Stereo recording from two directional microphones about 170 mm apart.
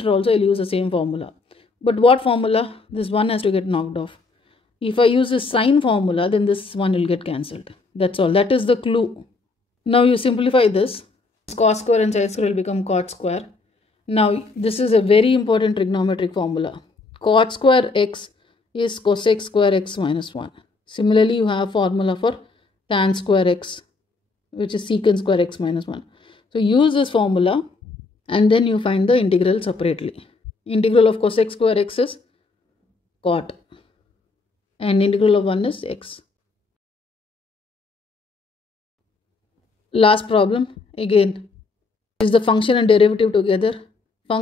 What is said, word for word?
also I'll use the same formula. But what formula? This one has to get knocked off. If I use this sine formula, then this one will get cancelled. That's all. That is the clue. Now you simplify this. Cos square and sine square will become cot square. Now this is a very important trigonometric formula. Cot square x is cosec square x minus one. Similarly, you have formula for tan square x, which is secant square x minus one. So use this formula and then you find the integral separately. Integral of cosec square x is cot and integral of one is x. Last problem, again, is the function and derivative together.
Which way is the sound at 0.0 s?
35° left (ahead or behind).